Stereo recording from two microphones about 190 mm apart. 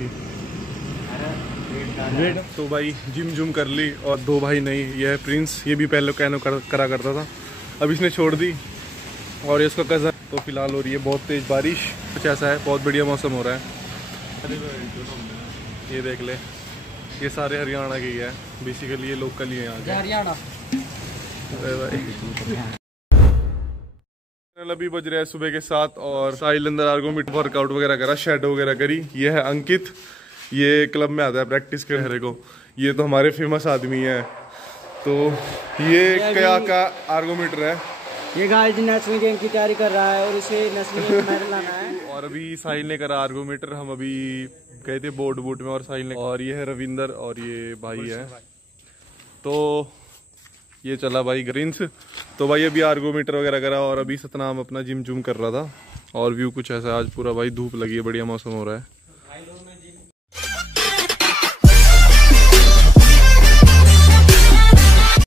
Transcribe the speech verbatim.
Wait तो भाई gym जुम कर ली और दो भाई नहीं, ये है प्रिंस, ये भी पहले कैनो कर, करा करता था, अब इसने छोड़ दी, और ये उसका कज़न। तो फिलहाल हो रही है बहुत तेज़ बारिश, कुछ ऐसा है, बहुत बढ़िया मौसम हो रहा है। ये देख ले, ये सारे हरियाणा के ही है बेसिकली, ये लोकल ही है यहाँ के हरियाणा। अभी बज रहे हैं सुबह के साथ और साहिल अंदर आर्गोमिट वर्कआउट वगैरह करा, शेडो वगैरह करी। ये है अंकित, ये क्लब में आता है प्रैक्टिस करने को, ये तो हमारे फेमस आदमी है। तो ये क्या का आर्गोमीटर है, ये गाइस नेशनल गेम की तैयारी कर रहा है और इसे नेशनल गेम में लाना है। और अभी साहिल ने करा आर्गोमीटर, हम अभी गए थे बोर्ड बूट में और साहिल ने, और ये है रविंदर और ये भाई है। तो ये चला भाई ग्रीन्स। तो भाई अभी आर्गोमीटर वगैरह करा और अभी सतनाम अपना जिम जुम कर रहा था। और व्यू कुछ ऐसा, आज पूरा भाई धूप लगी है, बढ़िया मौसम हो रहा है।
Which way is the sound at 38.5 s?
40° right (ahead or behind).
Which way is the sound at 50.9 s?
5° right (ahead or behind).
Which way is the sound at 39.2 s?
25° right (ahead or behind).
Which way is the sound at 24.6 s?
10° right (ahead or behind).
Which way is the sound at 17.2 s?
Centre (ahead or behind).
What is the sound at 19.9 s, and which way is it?
Speech, 55° left (ahead or behind).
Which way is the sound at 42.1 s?
5° right (ahead or behind).